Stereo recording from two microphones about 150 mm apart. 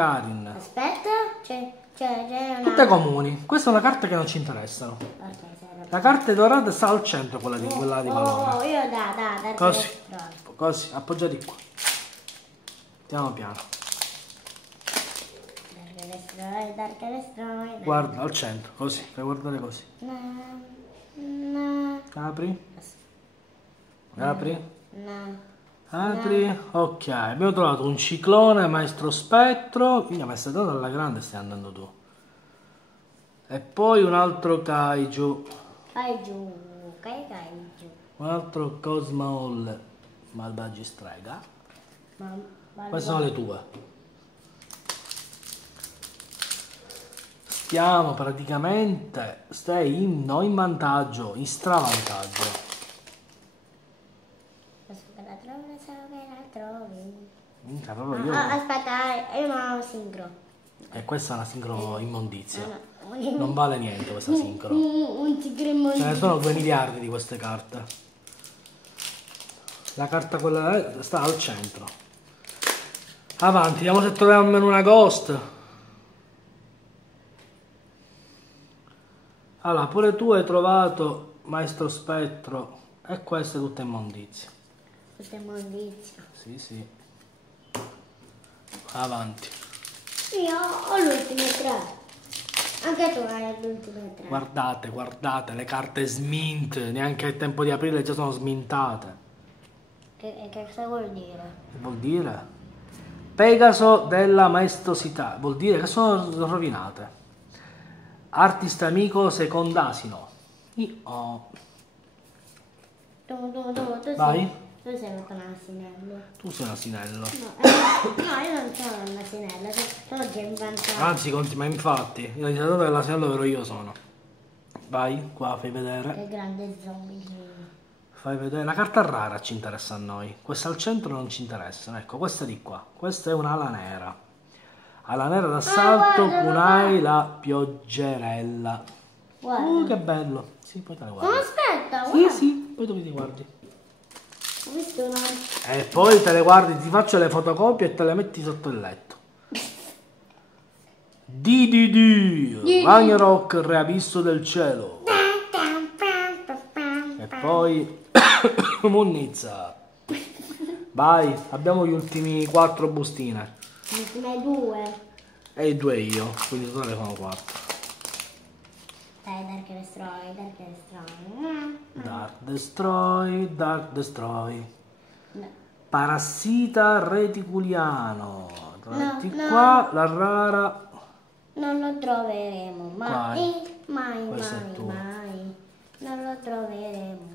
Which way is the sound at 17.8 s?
15° left (ahead or behind).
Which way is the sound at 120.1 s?
5° right (ahead or behind).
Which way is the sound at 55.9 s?
Centre (ahead or behind).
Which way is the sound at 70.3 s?
20° left (ahead or behind).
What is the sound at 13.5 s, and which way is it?
Crumpling, centre (ahead or behind).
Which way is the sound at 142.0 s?
25° left (ahead or behind).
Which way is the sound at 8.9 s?
Centre (ahead or behind).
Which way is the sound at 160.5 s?
20° left (ahead or behind).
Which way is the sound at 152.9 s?
10° left (ahead or behind).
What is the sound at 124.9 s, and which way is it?
Speech, 10° left (ahead or behind).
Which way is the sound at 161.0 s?
15° left (ahead or behind).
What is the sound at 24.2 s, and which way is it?
Speech, 10° left (ahead or behind).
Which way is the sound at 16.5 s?
Centre (ahead or behind).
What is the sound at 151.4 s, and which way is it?
Speech, 10° left (ahead or behind).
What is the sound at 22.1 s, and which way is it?
A woman's voice, 15° left (ahead or behind).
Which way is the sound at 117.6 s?
20° right (ahead or behind).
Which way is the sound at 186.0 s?
5° left (ahead or behind).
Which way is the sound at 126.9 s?
10° right (ahead or behind).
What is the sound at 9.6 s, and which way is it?
A woman's voice, 10° left (ahead or behind).